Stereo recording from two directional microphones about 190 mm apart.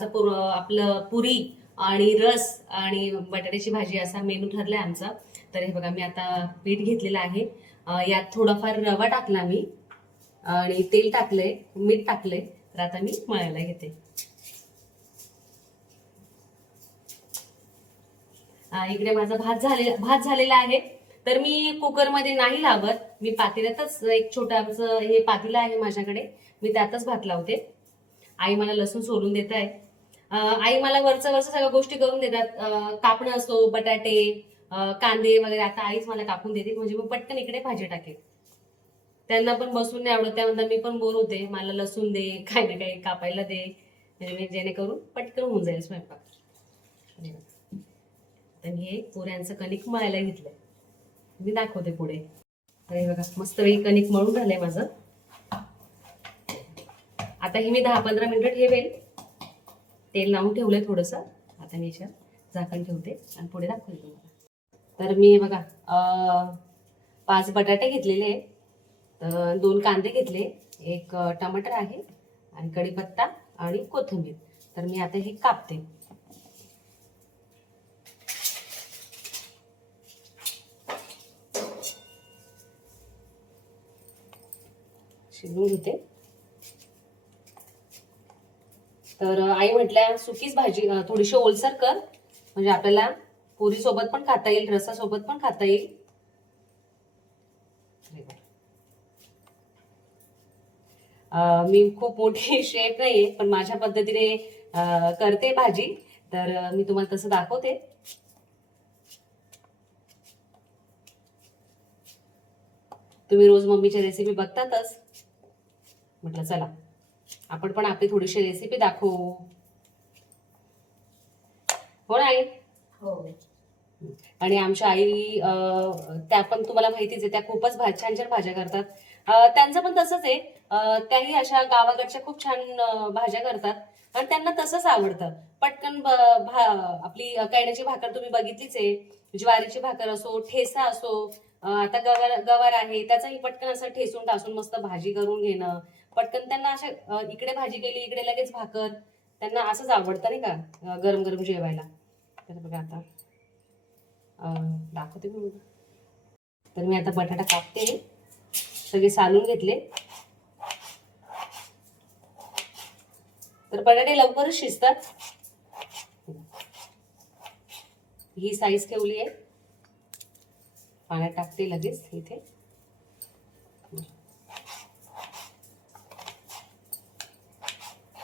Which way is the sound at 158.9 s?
25° right (ahead or behind).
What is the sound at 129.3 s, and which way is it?
Speech, 25° right (ahead or behind).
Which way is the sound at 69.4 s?
25° right (ahead or behind).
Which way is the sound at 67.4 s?
20° right (ahead or behind).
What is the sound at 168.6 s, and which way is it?
A woman's voice, 30° right (ahead or behind).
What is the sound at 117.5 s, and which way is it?
Speech, 25° right (ahead or behind).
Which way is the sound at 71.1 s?
25° right (ahead or behind).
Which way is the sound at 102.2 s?
30° right (ahead or behind).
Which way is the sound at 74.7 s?
25° right (ahead or behind).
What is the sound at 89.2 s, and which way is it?
A woman's voice, 30° right (ahead or behind).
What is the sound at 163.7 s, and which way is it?
A woman's voice, 25° right (ahead or behind).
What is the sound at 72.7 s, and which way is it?
A woman's voice, 25° right (ahead or behind).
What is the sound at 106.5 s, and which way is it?
A woman's voice, 25° right (ahead or behind).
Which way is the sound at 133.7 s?
30° right (ahead or behind).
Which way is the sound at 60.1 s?
5° right (ahead or behind).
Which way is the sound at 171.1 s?
30° right (ahead or behind).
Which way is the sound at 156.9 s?
25° right (ahead or behind).